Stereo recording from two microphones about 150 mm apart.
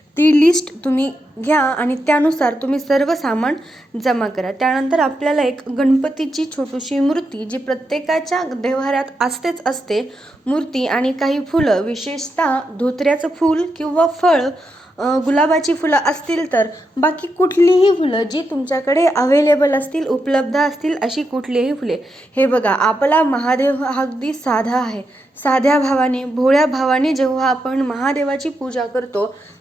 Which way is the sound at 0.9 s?
10° left (ahead or behind).